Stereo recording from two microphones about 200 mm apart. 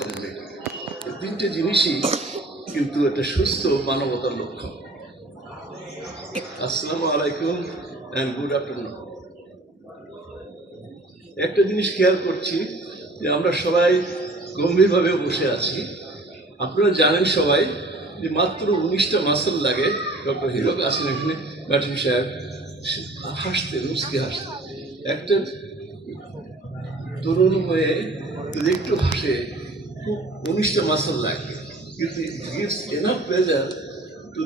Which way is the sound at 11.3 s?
55° right (ahead or behind).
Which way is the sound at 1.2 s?
55° right (ahead or behind).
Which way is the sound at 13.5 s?
55° right (ahead or behind).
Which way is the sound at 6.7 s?
60° right (ahead or behind).